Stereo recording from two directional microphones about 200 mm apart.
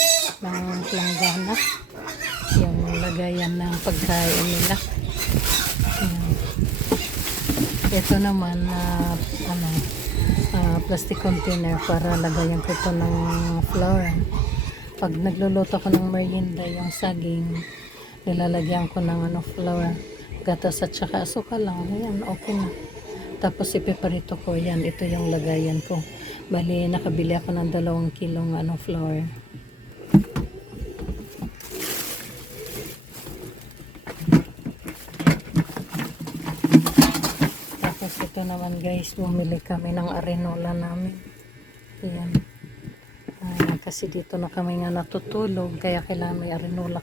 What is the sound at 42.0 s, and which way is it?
Speech, 10° left (ahead or behind).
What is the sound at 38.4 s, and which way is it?
Speech, 30° left (ahead or behind).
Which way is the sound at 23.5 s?
20° left (ahead or behind).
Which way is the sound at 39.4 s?
15° left (ahead or behind).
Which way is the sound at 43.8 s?
20° left (ahead or behind).